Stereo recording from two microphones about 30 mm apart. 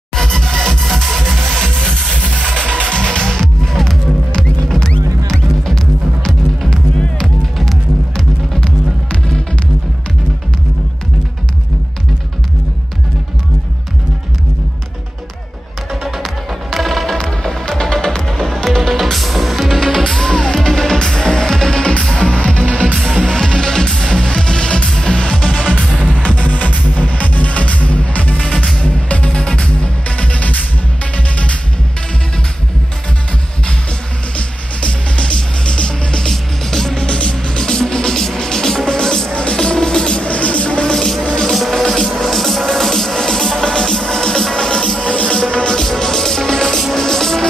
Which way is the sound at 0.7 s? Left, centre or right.
Centre.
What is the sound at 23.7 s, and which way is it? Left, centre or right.
Music, left.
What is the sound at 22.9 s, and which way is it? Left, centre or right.
Music, centre.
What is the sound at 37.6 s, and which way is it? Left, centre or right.
Music, left.